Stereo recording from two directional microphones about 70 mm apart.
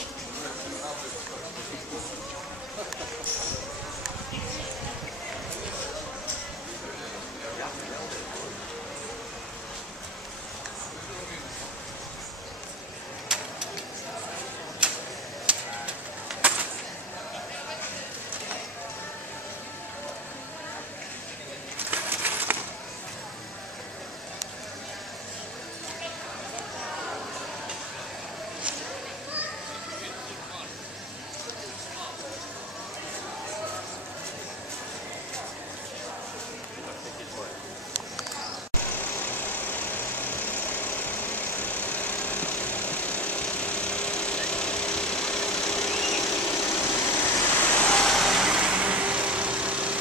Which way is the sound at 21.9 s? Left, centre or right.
Right.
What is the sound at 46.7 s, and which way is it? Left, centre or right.
Vehicle, left.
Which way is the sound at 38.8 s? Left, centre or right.
Left.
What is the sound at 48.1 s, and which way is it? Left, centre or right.
Vehicle, centre.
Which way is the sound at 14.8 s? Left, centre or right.
Centre.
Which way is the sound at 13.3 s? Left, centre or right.
Centre.